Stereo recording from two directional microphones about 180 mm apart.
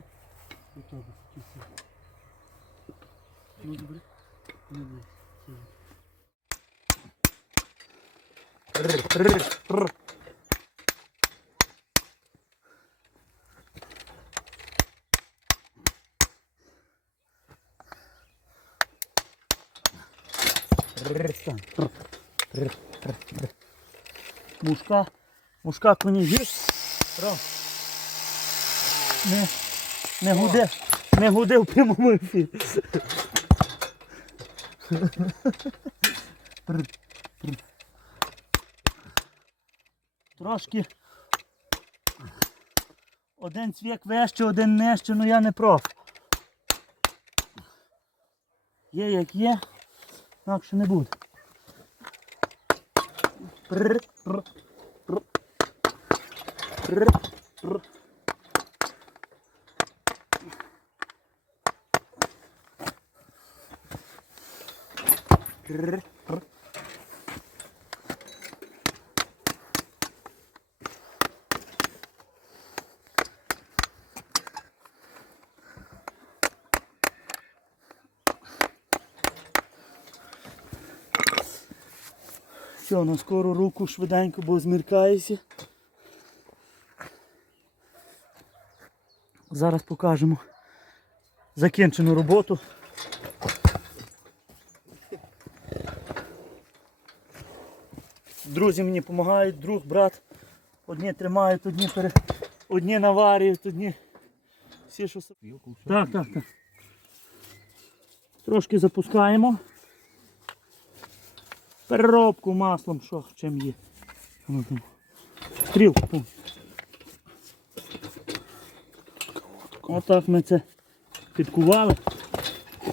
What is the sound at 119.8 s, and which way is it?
Speech, 30° right (ahead or behind).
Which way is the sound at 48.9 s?
15° left (ahead or behind).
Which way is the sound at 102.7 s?
30° left (ahead or behind).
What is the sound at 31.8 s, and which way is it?
Speech, 60° left (ahead or behind).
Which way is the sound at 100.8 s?
15° left (ahead or behind).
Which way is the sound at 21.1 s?
45° left (ahead or behind).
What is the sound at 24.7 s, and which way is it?
Speech, 30° left (ahead or behind).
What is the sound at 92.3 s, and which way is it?
Speech, 20° left (ahead or behind).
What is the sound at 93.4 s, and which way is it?
Horse, 25° left (ahead or behind).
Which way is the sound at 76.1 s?
5° right (ahead or behind).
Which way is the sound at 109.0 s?
40° left (ahead or behind).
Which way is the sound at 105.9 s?
Centre (ahead or behind).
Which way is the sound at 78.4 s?
5° right (ahead or behind).